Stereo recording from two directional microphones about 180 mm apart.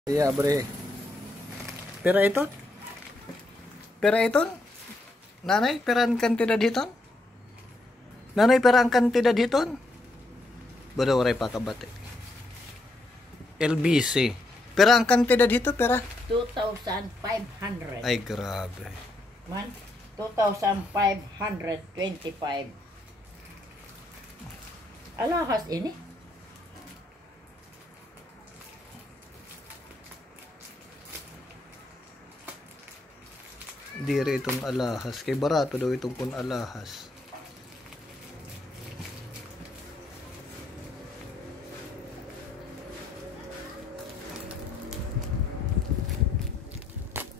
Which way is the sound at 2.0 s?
10° right (ahead or behind).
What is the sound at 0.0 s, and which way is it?
A woman's voice, 20° right (ahead or behind).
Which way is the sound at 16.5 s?
20° right (ahead or behind).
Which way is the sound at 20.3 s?
20° right (ahead or behind).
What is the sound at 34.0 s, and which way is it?
Speech, centre (ahead or behind).